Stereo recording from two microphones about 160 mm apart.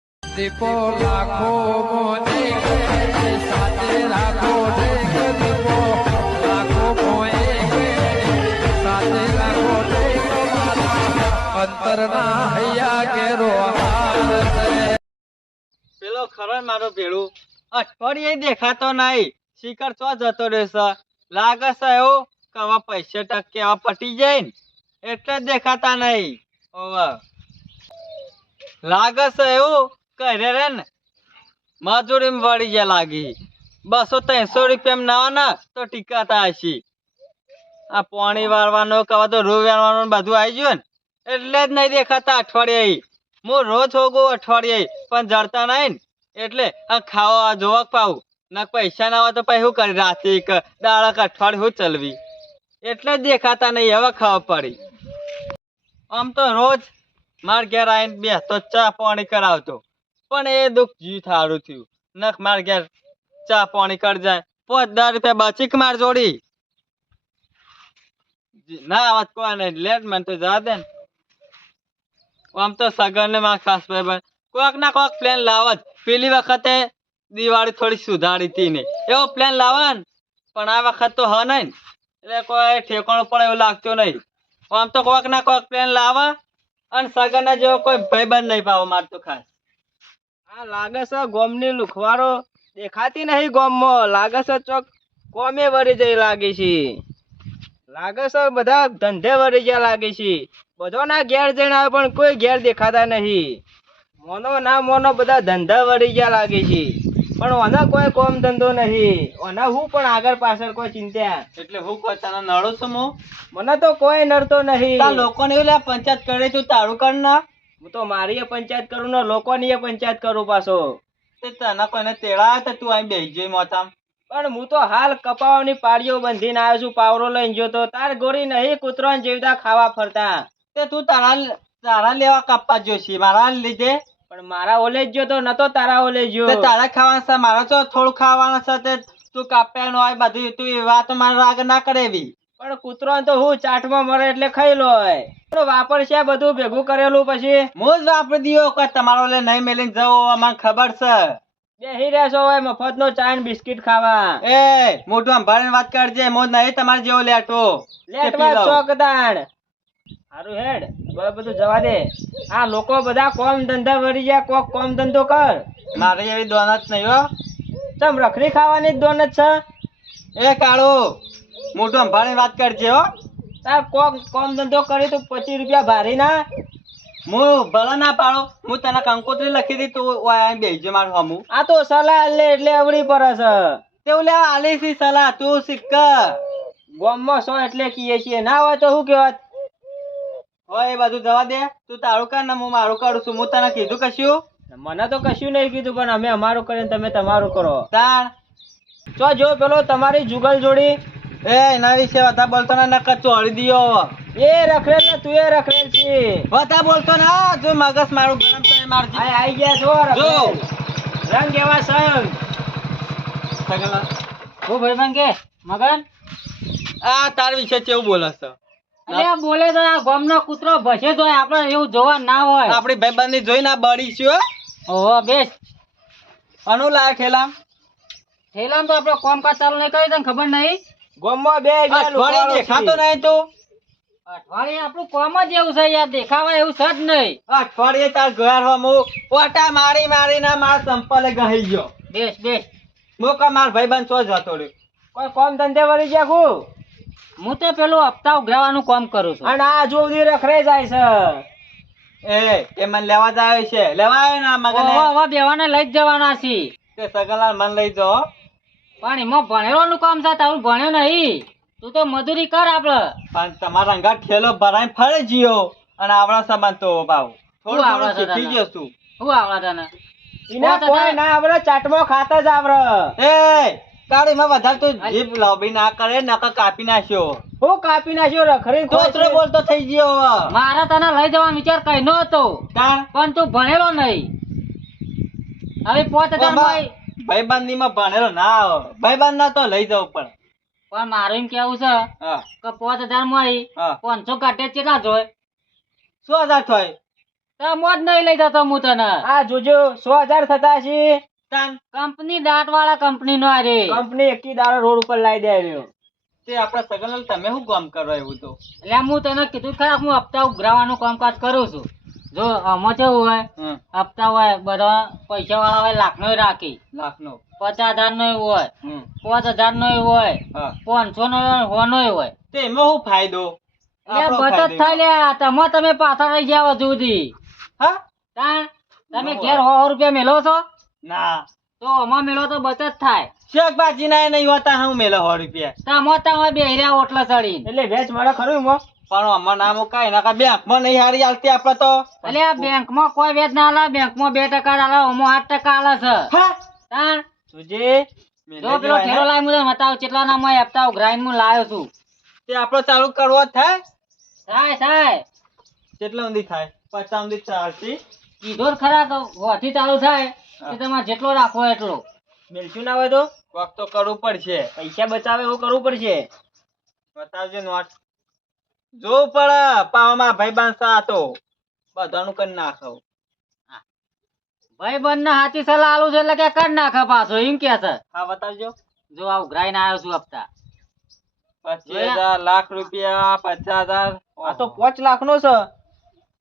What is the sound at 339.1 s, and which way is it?
A man's voice, 10° left (ahead or behind).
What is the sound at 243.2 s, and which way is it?
A man's voice, 15° left (ahead or behind).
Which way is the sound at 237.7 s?
20° left (ahead or behind).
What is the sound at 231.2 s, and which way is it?
A man's voice, 25° right (ahead or behind).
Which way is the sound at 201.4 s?
20° left (ahead or behind).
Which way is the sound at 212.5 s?
10° left (ahead or behind).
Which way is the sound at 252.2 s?
20° left (ahead or behind).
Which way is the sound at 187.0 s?
5° right (ahead or behind).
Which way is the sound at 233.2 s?
10° left (ahead or behind).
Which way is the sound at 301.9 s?
10° right (ahead or behind).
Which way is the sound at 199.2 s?
5° right (ahead or behind).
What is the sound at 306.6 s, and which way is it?
A man's voice, 15° left (ahead or behind).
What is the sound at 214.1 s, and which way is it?
Speech, 15° left (ahead or behind).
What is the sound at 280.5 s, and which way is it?
Speech, 5° right (ahead or behind).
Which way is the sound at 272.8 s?
5° right (ahead or behind).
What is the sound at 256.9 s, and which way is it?
A man's voice, 20° left (ahead or behind).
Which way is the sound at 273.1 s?
20° left (ahead or behind).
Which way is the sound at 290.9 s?
Centre (ahead or behind).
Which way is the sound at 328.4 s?
5° right (ahead or behind).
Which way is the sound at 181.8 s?
Centre (ahead or behind).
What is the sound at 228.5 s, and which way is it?
Speech, 20° left (ahead or behind).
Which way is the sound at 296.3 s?
15° left (ahead or behind).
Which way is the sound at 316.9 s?
10° left (ahead or behind).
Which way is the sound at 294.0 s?
Centre (ahead or behind).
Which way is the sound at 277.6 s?
10° right (ahead or behind).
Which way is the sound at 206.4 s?
20° left (ahead or behind).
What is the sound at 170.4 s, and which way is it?
Speech, 25° left (ahead or behind).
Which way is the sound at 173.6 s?
5° right (ahead or behind).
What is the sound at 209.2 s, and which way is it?
A man's voice, 10° right (ahead or behind).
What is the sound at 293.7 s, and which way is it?
Speech, 10° left (ahead or behind).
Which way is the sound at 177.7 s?
10° left (ahead or behind).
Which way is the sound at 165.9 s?
15° left (ahead or behind).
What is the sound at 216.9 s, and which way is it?
A man's voice, centre (ahead or behind).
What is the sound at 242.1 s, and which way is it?
Speech, 5° right (ahead or behind).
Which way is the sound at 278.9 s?
15° left (ahead or behind).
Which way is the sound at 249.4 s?
5° right (ahead or behind).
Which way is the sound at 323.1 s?
15° left (ahead or behind).